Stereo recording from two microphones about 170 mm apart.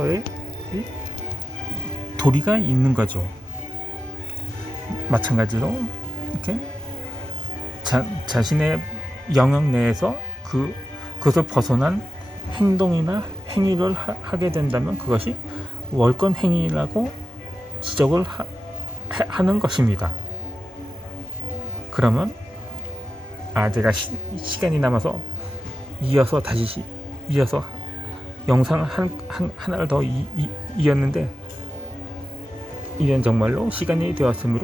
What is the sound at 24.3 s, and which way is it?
Speech, 30° right (ahead or behind).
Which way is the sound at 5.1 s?
10° right (ahead or behind).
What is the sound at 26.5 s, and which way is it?
Speech, 35° right (ahead or behind).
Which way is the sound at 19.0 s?
5° right (ahead or behind).